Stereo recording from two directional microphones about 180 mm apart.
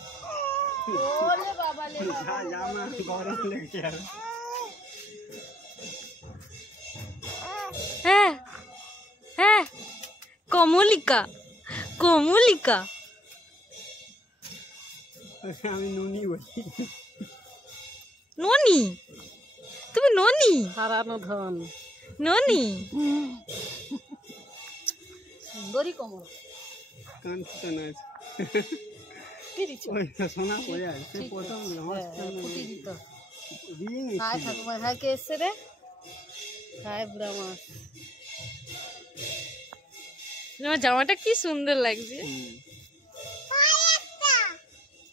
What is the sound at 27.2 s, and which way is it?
Speech, 65° left (ahead or behind).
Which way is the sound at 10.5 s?
5° left (ahead or behind).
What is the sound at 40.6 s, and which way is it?
Speech, centre (ahead or behind).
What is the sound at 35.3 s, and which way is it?
Speech, 5° left (ahead or behind).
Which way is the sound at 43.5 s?
25° left (ahead or behind).